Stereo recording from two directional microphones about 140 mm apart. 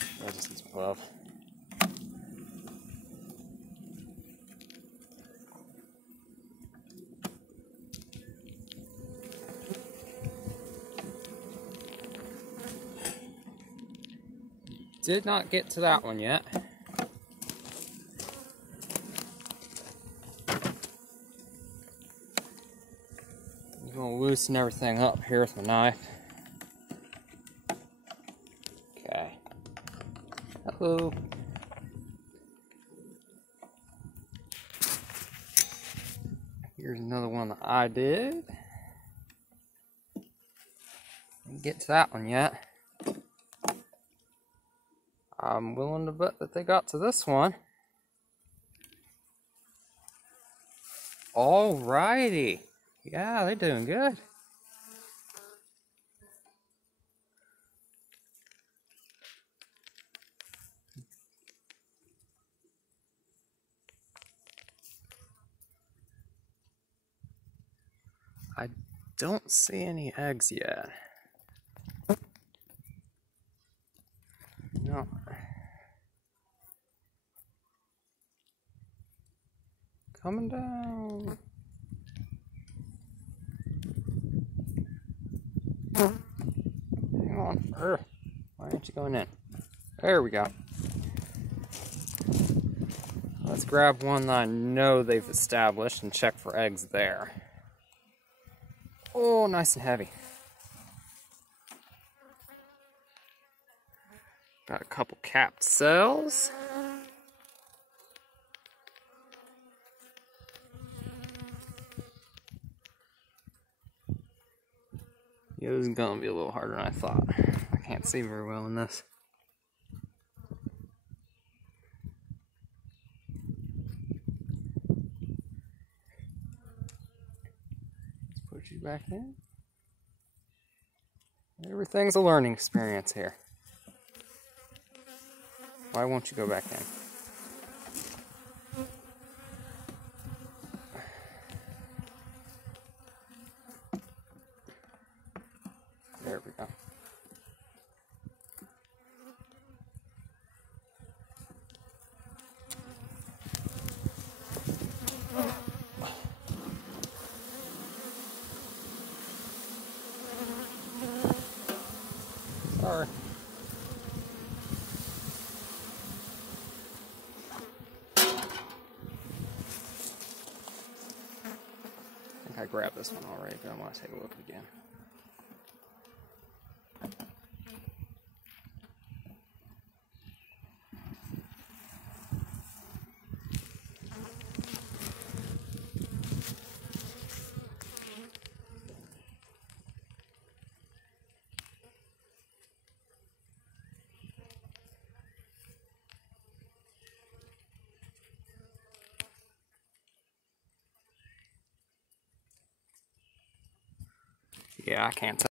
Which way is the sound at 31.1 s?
20° left (ahead or behind).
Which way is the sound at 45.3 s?
10° right (ahead or behind).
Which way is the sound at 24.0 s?
25° right (ahead or behind).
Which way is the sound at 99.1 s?
20° right (ahead or behind).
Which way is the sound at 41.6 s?
5° right (ahead or behind).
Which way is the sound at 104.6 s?
10° right (ahead or behind).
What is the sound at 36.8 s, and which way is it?
Speech, 20° right (ahead or behind).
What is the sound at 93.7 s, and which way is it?
Speech, 15° right (ahead or behind).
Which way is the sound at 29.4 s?
5° left (ahead or behind).